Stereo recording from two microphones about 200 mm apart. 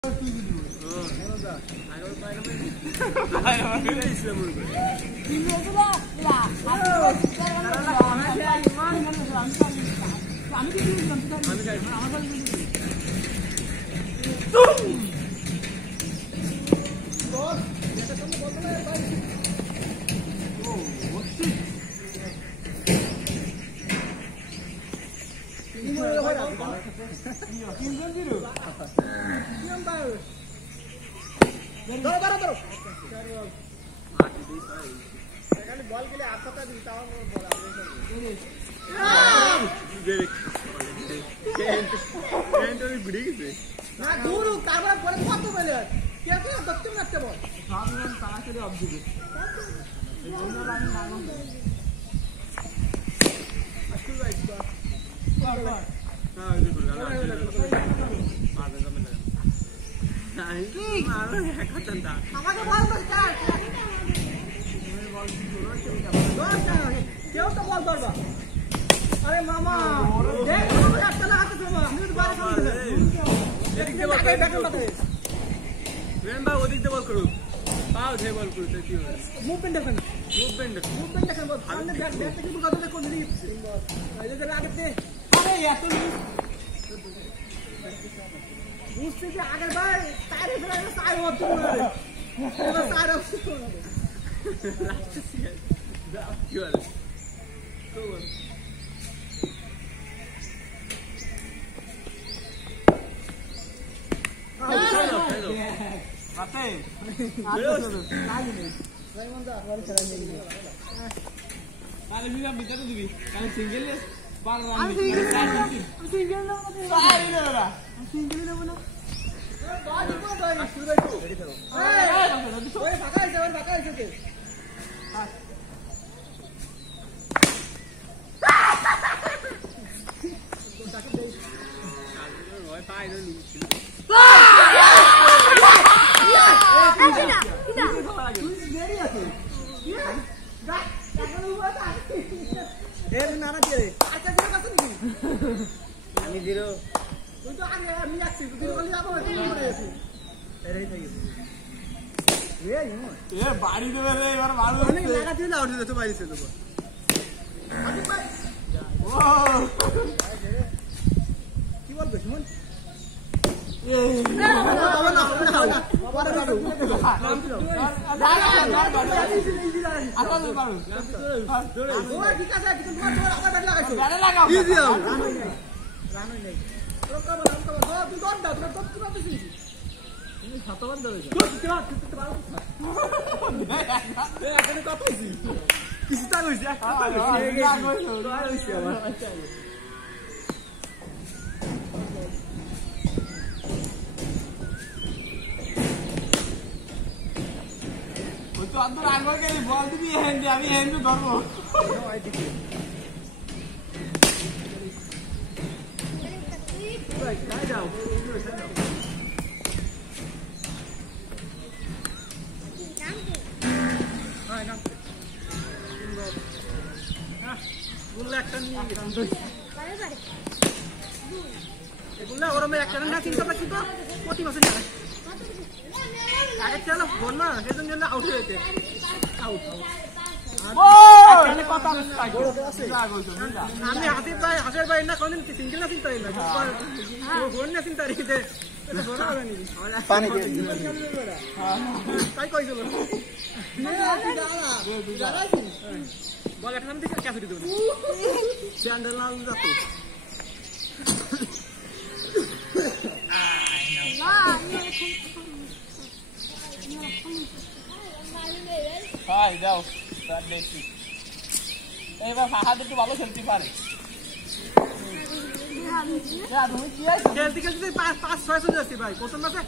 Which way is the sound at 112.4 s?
35° left (ahead or behind).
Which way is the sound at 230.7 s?
20° left (ahead or behind).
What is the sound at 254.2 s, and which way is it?
Music, 15° left (ahead or behind).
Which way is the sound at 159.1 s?
25° left (ahead or behind).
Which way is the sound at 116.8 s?
30° left (ahead or behind).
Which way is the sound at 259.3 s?
30° left (ahead or behind).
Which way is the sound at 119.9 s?
20° right (ahead or behind).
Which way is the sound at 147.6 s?
20° right (ahead or behind).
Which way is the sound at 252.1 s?
20° left (ahead or behind).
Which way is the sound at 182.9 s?
25° left (ahead or behind).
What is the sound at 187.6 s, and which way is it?
A man's voice, 25° left (ahead or behind).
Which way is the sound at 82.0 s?
20° left (ahead or behind).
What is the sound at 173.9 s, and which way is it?
Speech, 25° left (ahead or behind).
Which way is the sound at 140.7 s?
15° right (ahead or behind).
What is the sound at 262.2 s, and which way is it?
Speech, 25° left (ahead or behind).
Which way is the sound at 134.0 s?
25° left (ahead or behind).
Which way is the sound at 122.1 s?
30° left (ahead or behind).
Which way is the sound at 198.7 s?
25° left (ahead or behind).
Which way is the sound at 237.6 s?
Centre (ahead or behind).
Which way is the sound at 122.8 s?
25° right (ahead or behind).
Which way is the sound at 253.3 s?
50° left (ahead or behind).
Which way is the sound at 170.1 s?
25° left (ahead or behind).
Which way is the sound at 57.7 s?
55° left (ahead or behind).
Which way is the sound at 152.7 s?
15° left (ahead or behind).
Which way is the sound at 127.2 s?
5° left (ahead or behind).